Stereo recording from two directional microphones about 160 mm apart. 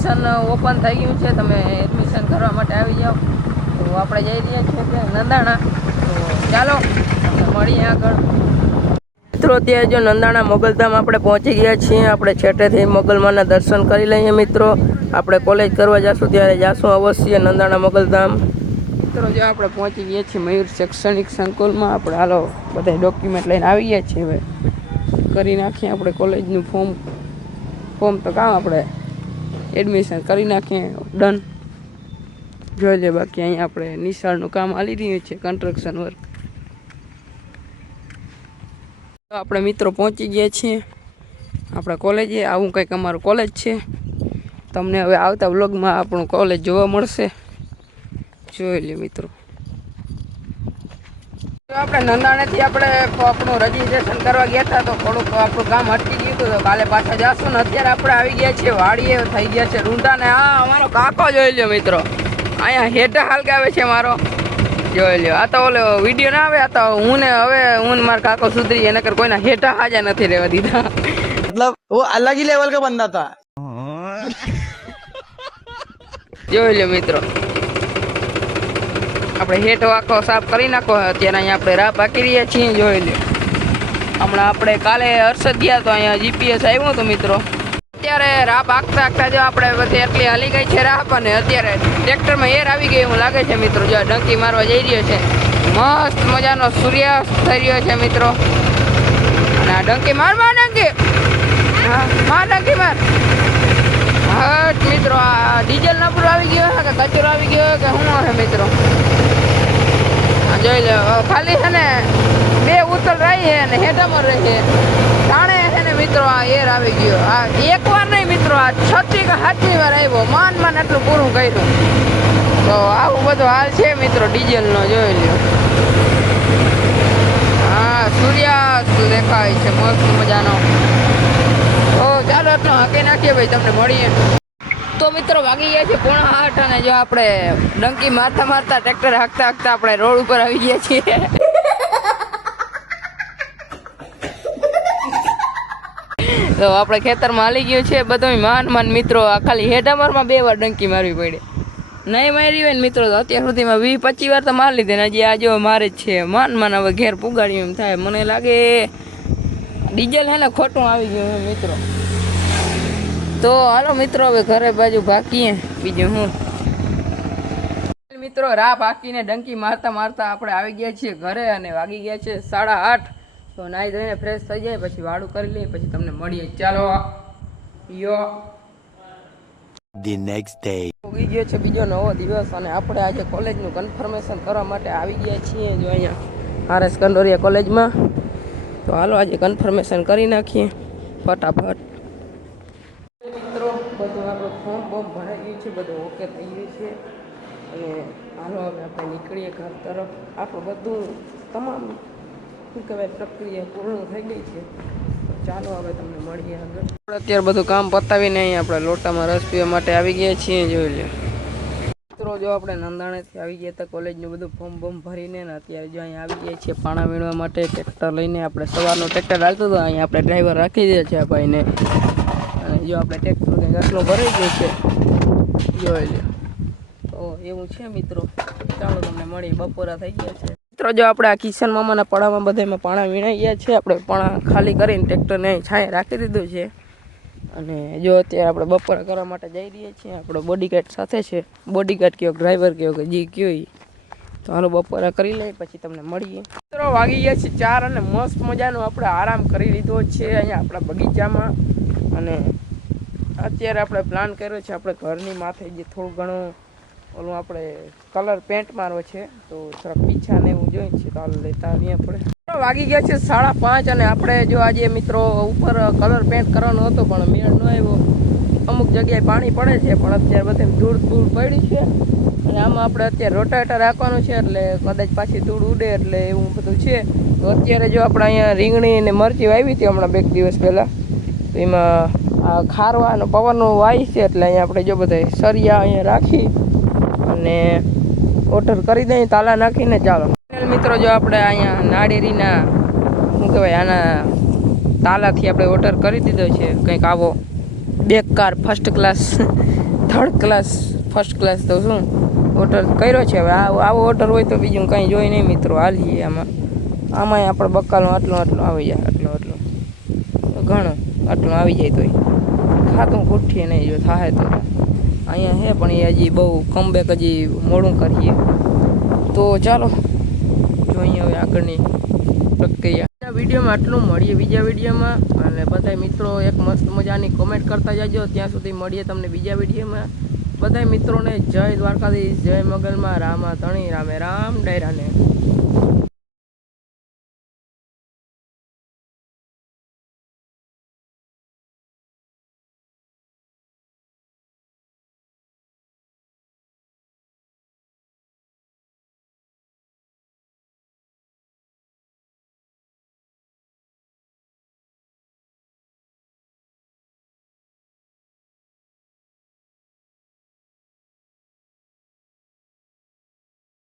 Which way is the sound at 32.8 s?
20° left (ahead or behind).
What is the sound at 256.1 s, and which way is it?
Speech, 15° right (ahead or behind).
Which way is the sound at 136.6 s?
35° left (ahead or behind).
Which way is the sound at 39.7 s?
15° left (ahead or behind).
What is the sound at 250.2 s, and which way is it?
Speech, 10° right (ahead or behind).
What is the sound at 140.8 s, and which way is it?
Speech, 35° left (ahead or behind).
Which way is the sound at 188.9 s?
45° left (ahead or behind).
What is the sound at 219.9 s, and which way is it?
Speech, 50° right (ahead or behind).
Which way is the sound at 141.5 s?
Centre (ahead or behind).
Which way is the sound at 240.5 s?
10° right (ahead or behind).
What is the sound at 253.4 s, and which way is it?
Speech, centre (ahead or behind).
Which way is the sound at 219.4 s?
30° right (ahead or behind).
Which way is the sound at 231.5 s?
15° right (ahead or behind).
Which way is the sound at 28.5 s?
35° left (ahead or behind).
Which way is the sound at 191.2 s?
45° left (ahead or behind).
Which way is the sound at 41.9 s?
5° left (ahead or behind).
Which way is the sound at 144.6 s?
Centre (ahead or behind).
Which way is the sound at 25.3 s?
35° left (ahead or behind).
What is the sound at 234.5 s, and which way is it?
Speech, 15° right (ahead or behind).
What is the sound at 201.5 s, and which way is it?
Speech, 15° right (ahead or behind).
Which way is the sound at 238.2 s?
20° right (ahead or behind).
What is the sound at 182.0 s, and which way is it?
Speech, 20° right (ahead or behind).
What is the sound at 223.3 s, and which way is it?
Speech, 15° left (ahead or behind).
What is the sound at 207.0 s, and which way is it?
Speech, 10° left (ahead or behind).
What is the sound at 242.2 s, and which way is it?
Speech, 20° left (ahead or behind).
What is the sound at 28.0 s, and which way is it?
Speech, 5° left (ahead or behind).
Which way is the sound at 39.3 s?
Centre (ahead or behind).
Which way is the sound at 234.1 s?
5° left (ahead or behind).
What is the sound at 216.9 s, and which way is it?
Speech, 5° left (ahead or behind).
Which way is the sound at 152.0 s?
40° left (ahead or behind).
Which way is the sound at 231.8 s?
30° right (ahead or behind).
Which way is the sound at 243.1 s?
45° left (ahead or behind).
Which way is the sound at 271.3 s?
30° right (ahead or behind).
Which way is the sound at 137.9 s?
20° left (ahead or behind).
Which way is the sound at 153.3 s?
15° left (ahead or behind).